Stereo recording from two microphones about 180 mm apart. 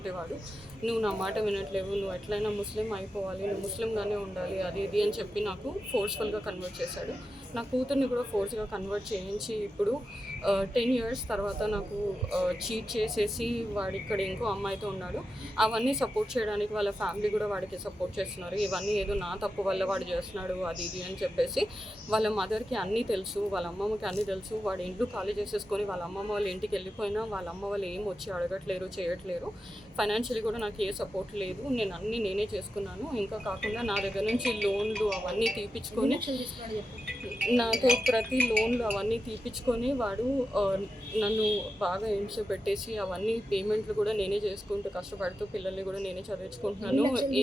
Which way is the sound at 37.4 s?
Centre (ahead or behind).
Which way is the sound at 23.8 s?
Centre (ahead or behind).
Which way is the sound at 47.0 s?
25° right (ahead or behind).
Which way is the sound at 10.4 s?
Centre (ahead or behind).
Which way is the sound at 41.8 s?
Centre (ahead or behind).